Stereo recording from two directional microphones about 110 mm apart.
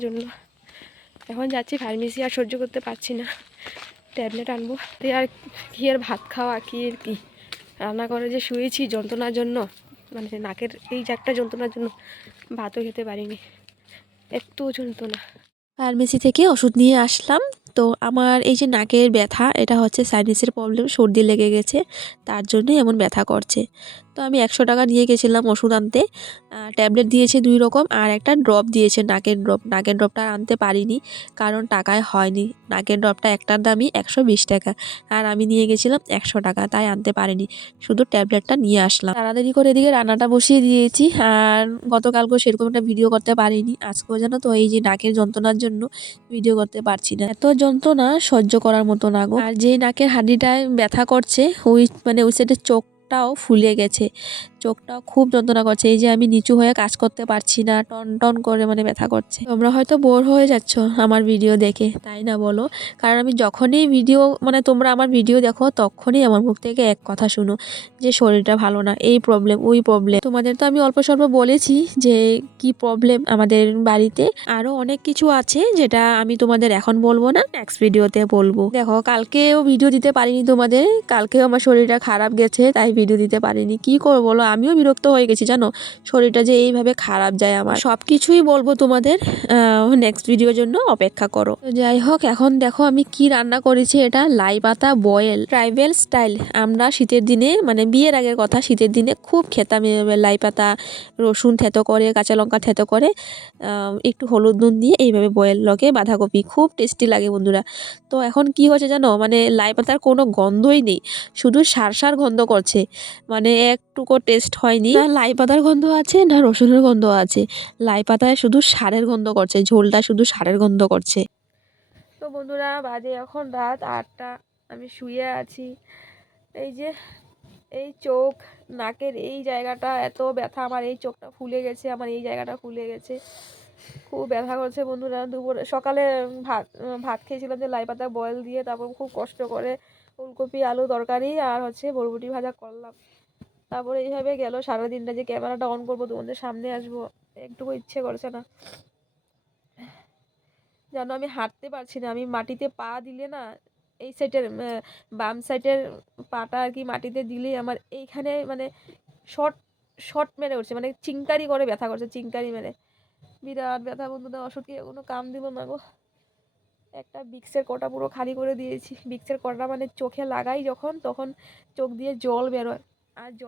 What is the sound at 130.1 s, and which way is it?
Speech, 15° right (ahead or behind).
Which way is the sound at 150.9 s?
10° right (ahead or behind).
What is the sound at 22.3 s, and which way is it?
Speech, 50° right (ahead or behind).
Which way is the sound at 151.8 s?
10° right (ahead or behind).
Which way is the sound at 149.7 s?
15° right (ahead or behind).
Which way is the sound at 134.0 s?
15° right (ahead or behind).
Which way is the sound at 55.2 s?
50° right (ahead or behind).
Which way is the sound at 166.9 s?
30° right (ahead or behind).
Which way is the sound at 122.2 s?
15° right (ahead or behind).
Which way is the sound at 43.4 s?
45° right (ahead or behind).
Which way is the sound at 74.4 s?
65° right (ahead or behind).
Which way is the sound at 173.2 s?
25° right (ahead or behind).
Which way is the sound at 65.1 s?
50° right (ahead or behind).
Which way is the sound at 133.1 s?
40° left (ahead or behind).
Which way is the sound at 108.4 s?
45° right (ahead or behind).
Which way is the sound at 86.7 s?
45° right (ahead or behind).